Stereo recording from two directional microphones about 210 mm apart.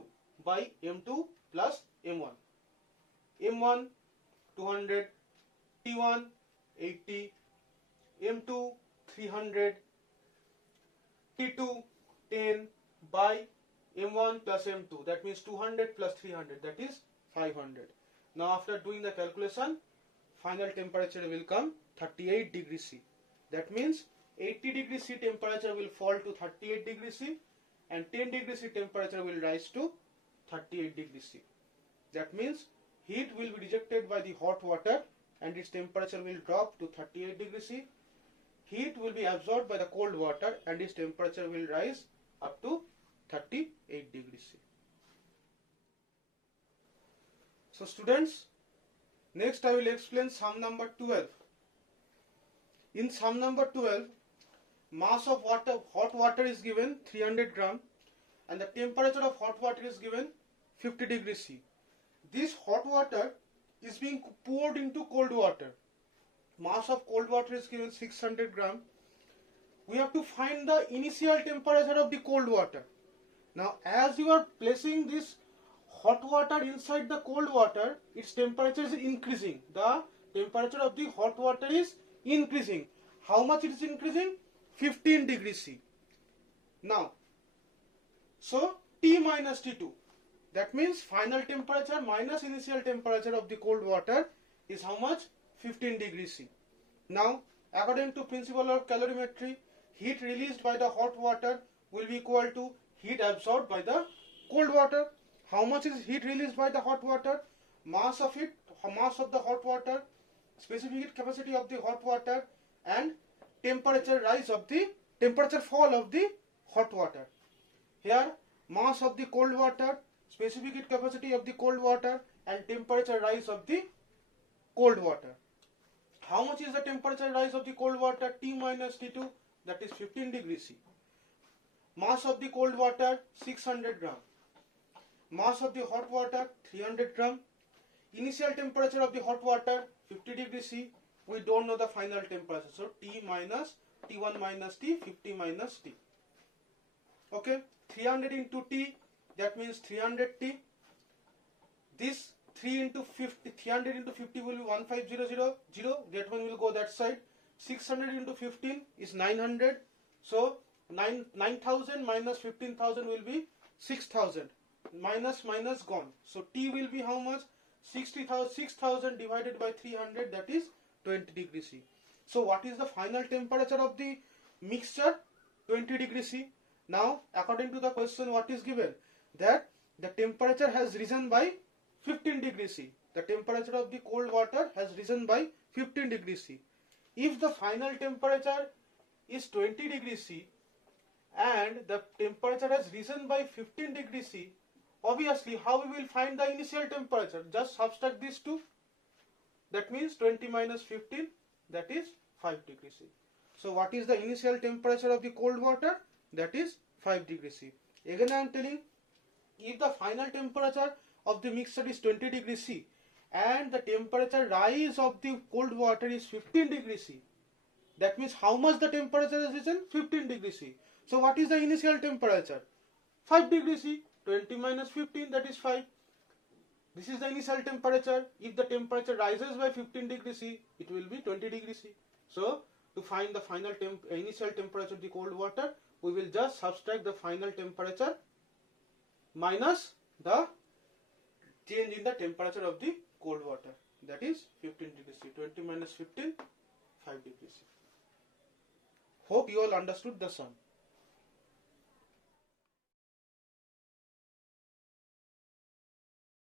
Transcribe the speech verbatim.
by M two plus M one. M one two hundred, T one eighty, M two three hundred, T two ten by M one plus M two, that means two hundred plus three hundred, that is five hundred. Now after doing the calculation, final temperature will come thirty-eight degrees C. That means eighty degrees C temperature will fall to thirty-eight degrees C and ten degrees C temperature will rise to thirty-eight degrees C. That means heat will be rejected by the hot water and its temperature will drop to thirty-eight degrees C. Heat will be absorbed by the cold water and its temperature will rise up to thirty-eight degrees C. So students, next I will explain sum number twelve. In sum number twelve, mass of water, hot water is given three hundred gram and the temperature of hot water is given fifty degrees C. This hot water is being poured into cold water. Mass of cold water is given six hundred gram. We have to find the initial temperature of the cold water. Now as you are placing this hot water inside the cold water, its temperature is increasing. The temperature of the hot water is increasing. How much it is increasing? fifteen degrees C. Now, so T minus T two. That means final temperature minus initial temperature of the cold water is how much? fifteen degrees C. Now, according to principle of calorimetry, heat released by the hot water will be equal to heat absorbed by the cold water. How much is heat released by the hot water? Mass of it, mass of the hot water, specific heat capacity of the hot water, and temperature rise of the temperature fall of the hot water. Here, mass of the cold water, specific heat capacity of the cold water, and temperature rise of the cold water. How much is the temperature rise of the cold water? T minus T two, that is fifteen degrees C. Mass of the cold water six hundred gram. Mass of the hot water three hundred gram. Initial temperature of the hot water fifty degrees C. We don't know the final temperature. So T minus T one minus T, fifty minus T. Okay, three hundred into T, that means three hundred T. This three into fifty, three hundred into fifty will be one five zero zero zero. That one will go that side. six hundred into fifteen is nine hundred. So nine thousand minus fifteen thousand will be six thousand. Minus minus gone. So T will be how much? sixty thousand, six thousand divided by three hundred, that is twenty degrees C. So what is the final temperature of the mixture? twenty degrees C. Now according to the question, what is given? That the temperature has risen by fifteen degrees C. The temperature of the cold water has risen by fifteen degrees C. If the final temperature is twenty degrees C and the temperature has risen by fifteen degrees C, obviously how we will find the initial temperature? Just subtract these two. That means twenty minus fifteen, that is five degrees C. So what is the initial temperature of the cold water? That is five degrees C. Again I am telling, if the final temperature of the mixture is twenty degrees C and the temperature rise of the cold water is fifteen degrees C, that means how much the temperature is risen? fifteen degrees C. So what is the initial temperature? five degrees C. twenty minus fifteen, that is five. This is the initial temperature. If the temperature rises by fifteen degrees C, it will be twenty degrees C. So to find the final temp initial temperature of the cold water, we will just subtract the final temperature minus the change in the temperature of the cold water, that is fifteen degrees C. twenty minus fifteen, five degrees C. Hope you all understood the sum.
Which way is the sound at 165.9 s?
40° right (ahead or behind).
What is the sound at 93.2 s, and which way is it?
Speech, 45° right (ahead or behind).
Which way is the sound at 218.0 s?
35° right (ahead or behind).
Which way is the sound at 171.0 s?
50° right (ahead or behind).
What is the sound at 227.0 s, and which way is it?
Speech, 15° right (ahead or behind).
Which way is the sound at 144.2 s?
35° right (ahead or behind).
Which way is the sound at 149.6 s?
35° right (ahead or behind).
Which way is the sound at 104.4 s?
50° right (ahead or behind).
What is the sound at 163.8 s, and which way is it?
Speech, 45° right (ahead or behind).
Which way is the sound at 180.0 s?
40° right (ahead or behind).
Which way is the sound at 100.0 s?
40° right (ahead or behind).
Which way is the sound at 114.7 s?
45° right (ahead or behind).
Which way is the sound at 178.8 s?
45° right (ahead or behind).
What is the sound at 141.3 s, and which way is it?
A man's voice, 40° right (ahead or behind).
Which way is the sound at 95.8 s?
45° right (ahead or behind).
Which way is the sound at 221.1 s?
40° right (ahead or behind).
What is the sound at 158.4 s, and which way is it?
Speech, 40° right (ahead or behind).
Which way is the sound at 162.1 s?
30° right (ahead or behind).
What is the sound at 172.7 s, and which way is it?
Speech, 35° right (ahead or behind).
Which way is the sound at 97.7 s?
40° right (ahead or behind).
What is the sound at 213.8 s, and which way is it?
Speech, 35° right (ahead or behind).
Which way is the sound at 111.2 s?
40° right (ahead or behind).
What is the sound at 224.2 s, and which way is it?
Speech, 10° right (ahead or behind).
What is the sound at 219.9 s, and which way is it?
Speech, 20° right (ahead or behind).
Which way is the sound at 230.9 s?
15° right (ahead or behind).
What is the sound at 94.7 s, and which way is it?
A man's voice, 35° right (ahead or behind).